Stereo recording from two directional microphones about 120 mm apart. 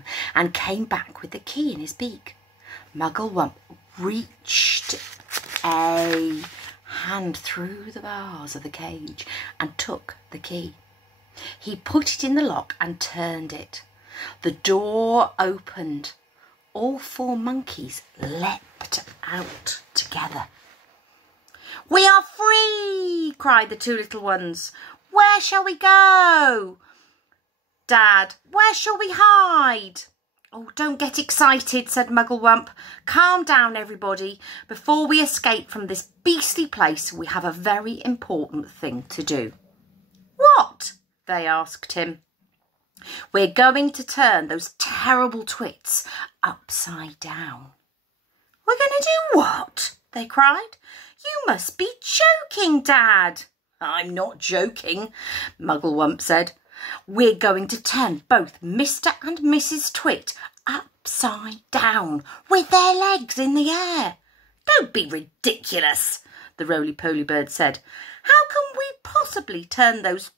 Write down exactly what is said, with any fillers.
and came back with the key in his beak. Muggle-Wump reached a hand through the bars of the cage and took the key. He put it in the lock and turned it. The door opened. All four monkeys leapt out together. "We are free!" cried the two little ones. "Where shall we go?" "Dad, where shall we hide?" "Oh, don't get excited," said Muggle-Wump. "Calm down, everybody. Before we escape from this beastly place, we have a very important thing to do." "What?" they asked him. "We're going to turn those terrible twits upside down." "We're going to do what?" they cried. "You must be joking, Dad." "I'm not joking," Muggle-Wump said. "We're going to turn both Mister and Missus Twit upside down with their legs in the air." "Don't be ridiculous," the roly-poly bird said. "How can we possibly turn those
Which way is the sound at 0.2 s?
40° left (ahead or behind).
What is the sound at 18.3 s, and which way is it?
Speech, 45° left (ahead or behind).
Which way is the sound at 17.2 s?
10° right (ahead or behind).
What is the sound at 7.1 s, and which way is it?
Speech, 40° left (ahead or behind).